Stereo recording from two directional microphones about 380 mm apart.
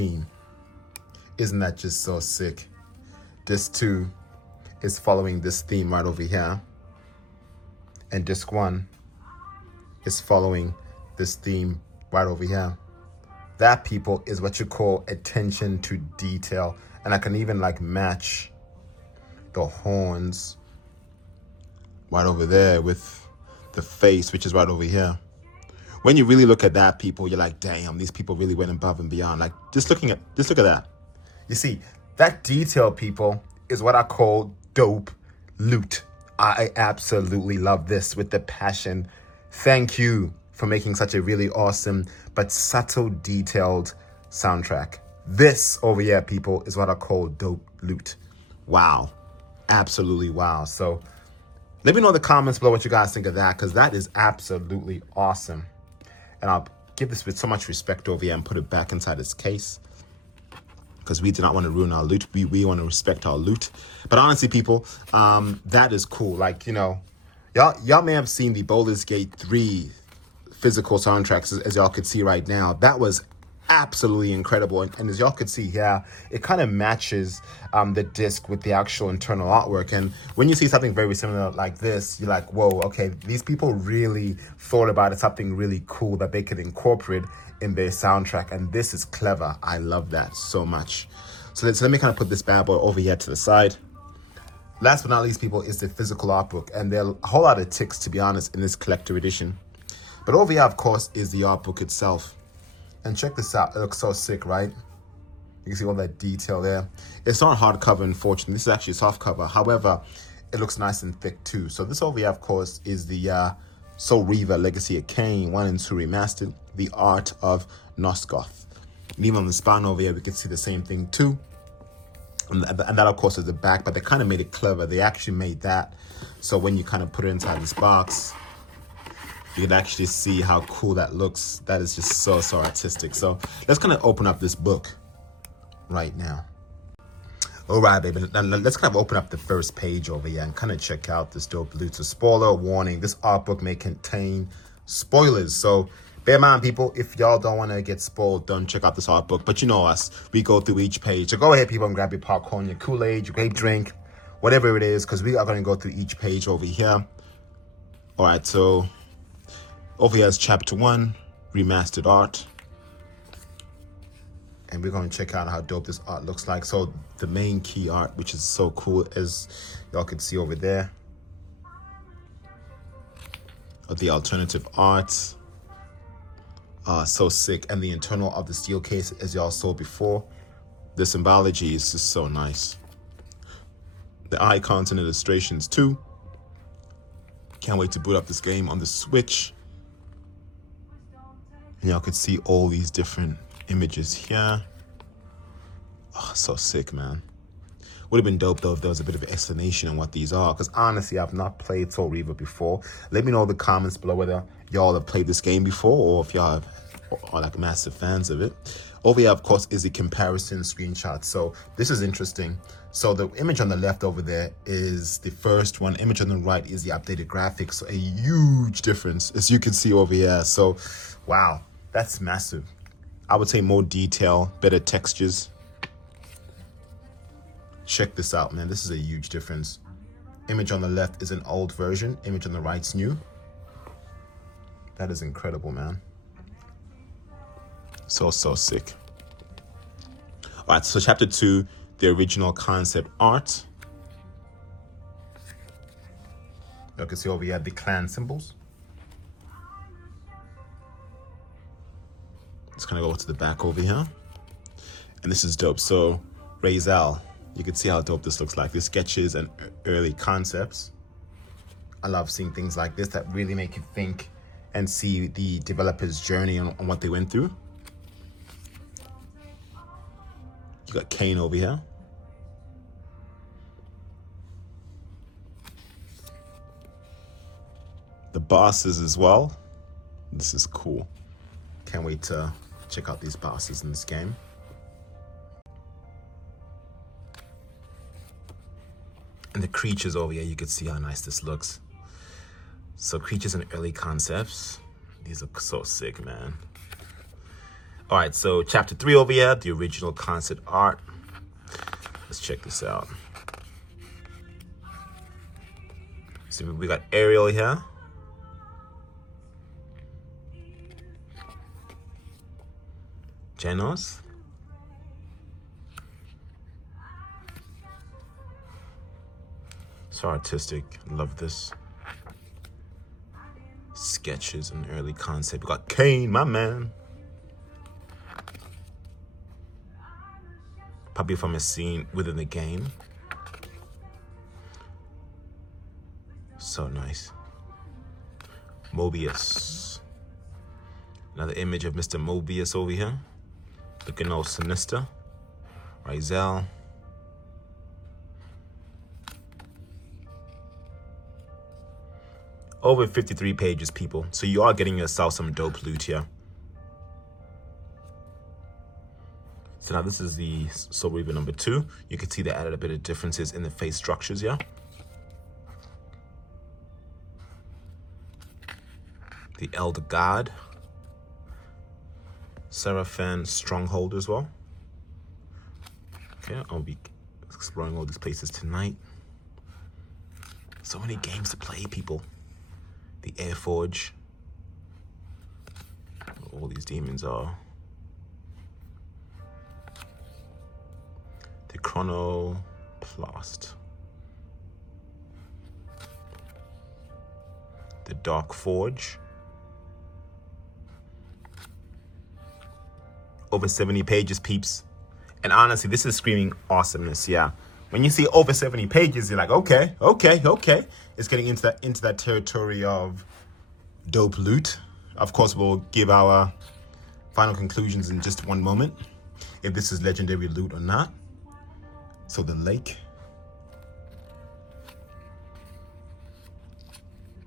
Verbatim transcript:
Isn't that just so sick? Disc two is following this theme right over here, and disc one is following this theme right over here. That, people, is what you call attention to detail. And I can even like match the horns right over there with the face, which is right over here. When you really look at that, people, you're like, damn, these people really went above and beyond. Like, just looking at, just look at that. You see, that detail, people, is what I call dope loot. I absolutely love this with the passion. Thank you for making such a really awesome but subtle, detailed soundtrack. This over here, people, is what I call dope loot. Wow. Absolutely wow. So let me know in the comments below what you guys think of that, because that is absolutely awesome. And I'll give this with so much respect over here and put it back inside its case, because we do not want to ruin our loot. We, we want to respect our loot. But honestly, people, um, that is cool. Like, you know, y'all y'all may have seen the Baldur's Gate three physical soundtracks, as, as y'all could see right now. That was absolutely incredible. And, and as y'all could see here, it kind of matches um, the disc with the actual internal artwork. And when you see something very similar like this, you're like, whoa, okay, these people really thought about it, something really cool that they could incorporate in their soundtrack. And this is clever. I love that so much. So let's, let me kind of put this bad boy over here to the side. Last but not least, people, is the physical art book. And there are a whole lot of ticks, to be honest, in this collector edition. But over here, of course, is the art book itself. And check this out. It looks so sick, right? You can see all that detail there. It's not hardcover, unfortunately. This is actually softcover. However, it looks nice and thick, too. So this over here, of course, is the uh, Soul Reaver Legacy of Kain one and two Remastered, The Art of Nosgoth. And even on the spine over here, we can see the same thing, too. And that, of course, is the back, but they kind of made it clever. They actually made that. So when you kind of put it inside this box, you can actually see how cool that looks. That is just so, so artistic. So let's kind of open up this book right now. All right, baby. Now, let's kind of open up the first page over here and kind of check out this dope loot. So spoiler warning, this art book may contain spoilers. So bear in mind, people, if y'all don't want to get spoiled, don't check out this art book. But you know us, we go through each page. So go ahead, people, and grab your popcorn, your Kool-Aid, your grape drink, whatever it is, because we are going to go through each page over here. All right, so over here is chapter one, remastered art. And we're going to check out how dope this art looks like. So the main key art, which is so cool, as y'all can see over there. Of the alternative art. Uh, so sick. And the internal of the steel case, as y'all saw before. The symbology is just so nice. The icons and illustrations too. Can't wait to boot up this game on the Switch. And y'all can see all these different images here. Oh, so sick, man. Would have been dope, though, if there was a bit of an explanation on what these are. Because honestly, I've not played Soul Reaver before. Let me know in the comments below whether y'all have played this game before, or if y'all are like massive fans of it. Over here, of course, is the comparison screenshot. So this is interesting. So the image on the left over there is the first one. Image on the right is the updated graphics. So a huge difference, as you can see over here. So, wow. That's massive. I would say more detail, better textures. Check this out, man. This is a huge difference. Image on the left is an old version. Image on the right's new. That is incredible, man. So, so sick. All right, so chapter two, the original concept art. You can see over here the clan symbols. It's gonna go to the back over here. And this is dope. So Razel, you can see how dope this looks like. The sketches and early concepts. I love seeing things like this that really make you think and see the developer's journey on, on what they went through. You got Kane over here. The bosses as well. This is cool. Can't wait to check out these bosses in this game. And the creatures over here, you can see how nice this looks. So creatures and early concepts. These are so sick, man. All right, so chapter three over here, the original concept art. Let's check this out. So we got Ariel here. Genos. So artistic, love this. Sketches and early concept. We got Kane, my man. Probably from a scene within the game. So nice. Mobius. Another image of Mister Mobius over here. Looking all sinister. Razel. Over fifty-three pages, people. So you are getting yourself some dope loot here. So now this is the Soul Reaver number two. You can see they added a bit of differences in the face structures, yeah? The Elder God. Seraphim Stronghold as well. Okay, I'll be exploring all these places tonight. So many games to play, people. The Air Forge. All these demons are. The Chronoplast. The Dark Forge. Over seventy pages, peeps. And honestly, this is screaming awesomeness, yeah. When you see over seventy pages, you're like, okay, okay, okay. It's getting into that into that territory of dope loot. Of course, we'll give our final conclusions in just one moment, if this is legendary loot or not. So the lake.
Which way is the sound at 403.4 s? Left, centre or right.
Centre.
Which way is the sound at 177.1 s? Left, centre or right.
Centre.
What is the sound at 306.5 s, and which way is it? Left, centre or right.
Speech, centre.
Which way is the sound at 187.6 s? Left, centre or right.
Centre.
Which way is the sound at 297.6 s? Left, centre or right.
Centre.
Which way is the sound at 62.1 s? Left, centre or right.
Centre.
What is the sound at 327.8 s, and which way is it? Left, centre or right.
Music, centre.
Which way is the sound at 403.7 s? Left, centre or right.
Centre.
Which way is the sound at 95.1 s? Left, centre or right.
Centre.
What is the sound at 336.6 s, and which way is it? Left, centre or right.
Speech, centre.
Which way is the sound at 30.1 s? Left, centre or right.
Centre.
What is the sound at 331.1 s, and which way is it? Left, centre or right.
Speech, centre.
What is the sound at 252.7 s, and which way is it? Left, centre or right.
Speech, centre.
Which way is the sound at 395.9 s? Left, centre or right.
Centre.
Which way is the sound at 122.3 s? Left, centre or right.
Centre.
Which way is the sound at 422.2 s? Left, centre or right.
Centre.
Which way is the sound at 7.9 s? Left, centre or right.
Centre.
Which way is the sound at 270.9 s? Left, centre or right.
Centre.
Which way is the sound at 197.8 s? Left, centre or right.
Centre.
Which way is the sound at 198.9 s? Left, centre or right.
Centre.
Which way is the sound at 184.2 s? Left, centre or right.
Centre.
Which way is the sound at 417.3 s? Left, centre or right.
Centre.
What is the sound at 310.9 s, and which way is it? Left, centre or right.
Music, centre.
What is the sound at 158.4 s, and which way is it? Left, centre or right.
Speech, centre.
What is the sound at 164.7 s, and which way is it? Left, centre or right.
Speech, centre.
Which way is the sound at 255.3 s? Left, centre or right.
Centre.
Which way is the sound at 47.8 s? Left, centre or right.
Centre.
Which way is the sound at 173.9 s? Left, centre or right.
Centre.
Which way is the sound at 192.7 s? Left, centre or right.
Centre.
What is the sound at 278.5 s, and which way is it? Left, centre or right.
Speech, centre.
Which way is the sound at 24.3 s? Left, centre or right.
Centre.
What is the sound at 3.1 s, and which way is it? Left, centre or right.
Music, centre.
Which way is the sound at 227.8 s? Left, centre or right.
Centre.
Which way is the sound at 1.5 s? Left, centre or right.
Centre.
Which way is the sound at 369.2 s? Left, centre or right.
Centre.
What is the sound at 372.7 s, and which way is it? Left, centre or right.
Speech, centre.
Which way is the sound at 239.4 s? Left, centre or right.
Centre.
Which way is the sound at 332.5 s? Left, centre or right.
Centre.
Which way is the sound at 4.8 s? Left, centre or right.
Centre.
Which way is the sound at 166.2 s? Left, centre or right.
Centre.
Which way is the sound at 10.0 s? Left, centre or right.
Centre.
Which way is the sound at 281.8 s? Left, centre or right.
Centre.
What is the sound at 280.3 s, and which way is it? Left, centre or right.
Speech, centre.